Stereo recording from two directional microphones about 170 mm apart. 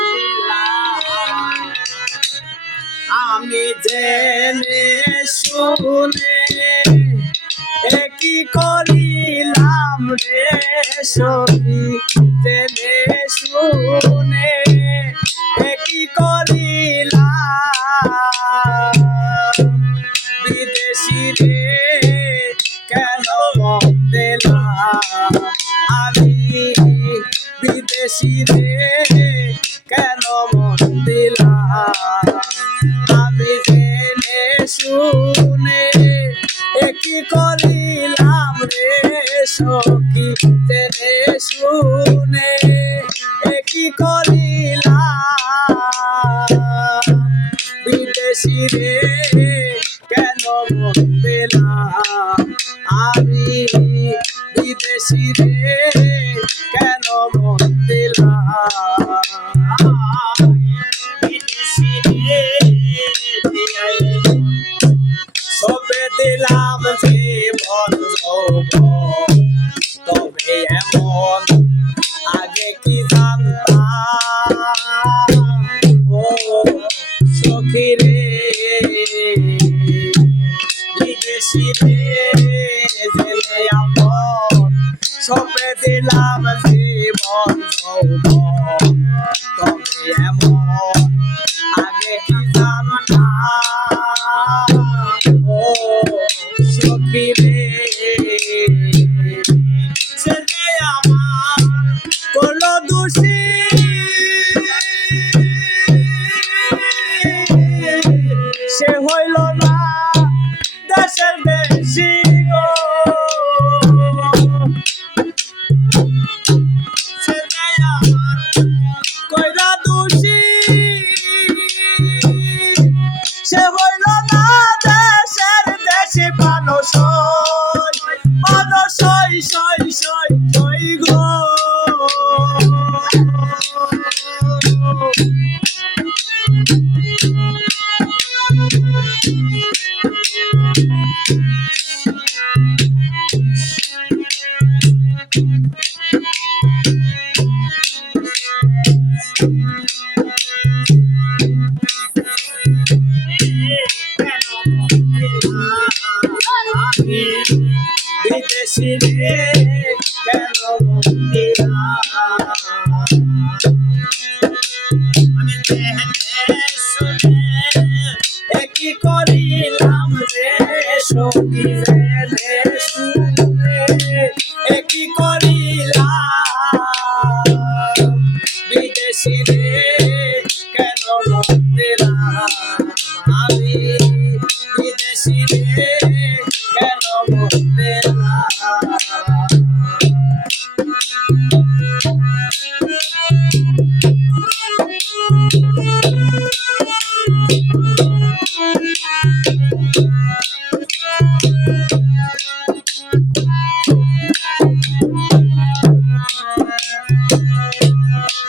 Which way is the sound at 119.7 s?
25° left (ahead or behind).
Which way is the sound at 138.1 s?
40° left (ahead or behind).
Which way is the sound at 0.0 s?
35° left (ahead or behind).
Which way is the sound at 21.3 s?
15° left (ahead or behind).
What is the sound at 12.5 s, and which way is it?
Music, 15° left (ahead or behind).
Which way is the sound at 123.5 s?
20° left (ahead or behind).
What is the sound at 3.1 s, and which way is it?
Music, 5° right (ahead or behind).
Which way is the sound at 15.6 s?
10° left (ahead or behind).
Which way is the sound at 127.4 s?
15° left (ahead or behind).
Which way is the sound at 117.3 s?
Centre (ahead or behind).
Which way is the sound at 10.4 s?
20° left (ahead or behind).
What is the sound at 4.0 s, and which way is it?
Music, 20° left (ahead or behind).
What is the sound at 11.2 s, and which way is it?
Music, 15° left (ahead or behind).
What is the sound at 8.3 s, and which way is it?
Music, 20° left (ahead or behind).